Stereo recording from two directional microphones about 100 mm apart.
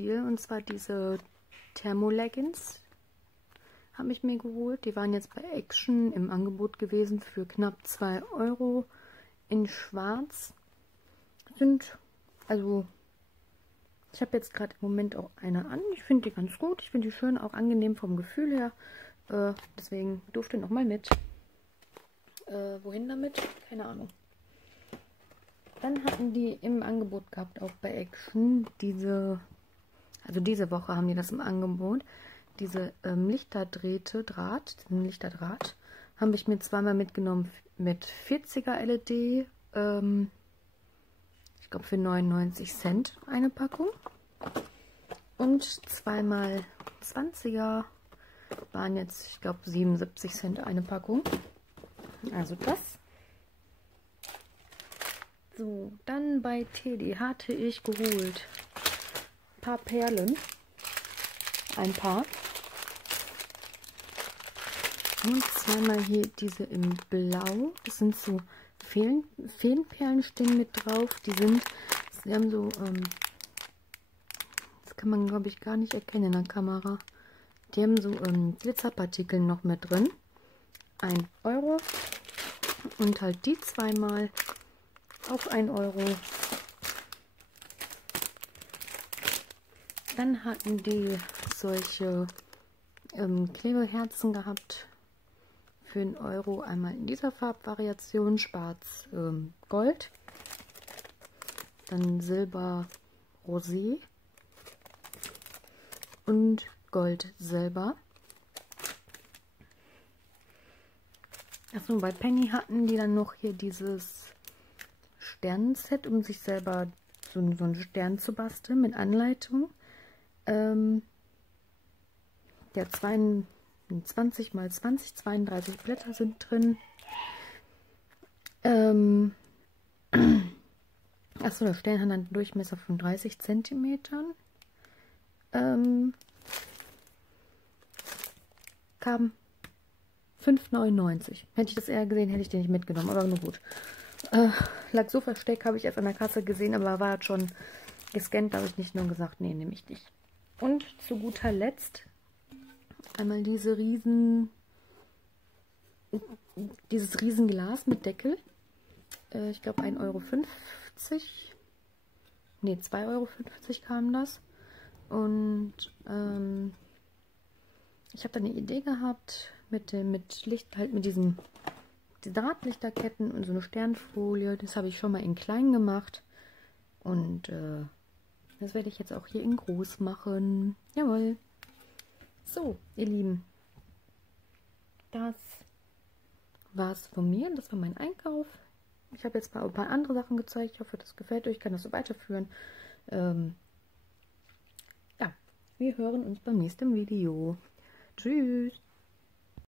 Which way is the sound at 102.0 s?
30° left (ahead or behind).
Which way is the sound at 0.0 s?
25° left (ahead or behind).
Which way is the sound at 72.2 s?
30° left (ahead or behind).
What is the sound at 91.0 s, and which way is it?
Speech, 25° left (ahead or behind).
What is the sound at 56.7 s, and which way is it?
Speech, 25° left (ahead or behind).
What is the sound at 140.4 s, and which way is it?
Speech, 55° left (ahead or behind).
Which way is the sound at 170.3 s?
60° left (ahead or behind).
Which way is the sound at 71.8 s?
35° left (ahead or behind).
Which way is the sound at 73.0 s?
35° left (ahead or behind).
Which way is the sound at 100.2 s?
25° left (ahead or behind).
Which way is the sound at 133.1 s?
35° left (ahead or behind).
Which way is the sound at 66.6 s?
25° left (ahead or behind).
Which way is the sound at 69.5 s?
45° left (ahead or behind).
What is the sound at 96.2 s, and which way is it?
Speech, 35° left (ahead or behind).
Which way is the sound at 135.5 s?
35° left (ahead or behind).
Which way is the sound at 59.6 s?
25° right (ahead or behind).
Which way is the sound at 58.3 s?
Centre (ahead or behind).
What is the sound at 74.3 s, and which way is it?
Speech, 35° left (ahead or behind).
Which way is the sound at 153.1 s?
35° left (ahead or behind).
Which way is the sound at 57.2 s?
10° left (ahead or behind).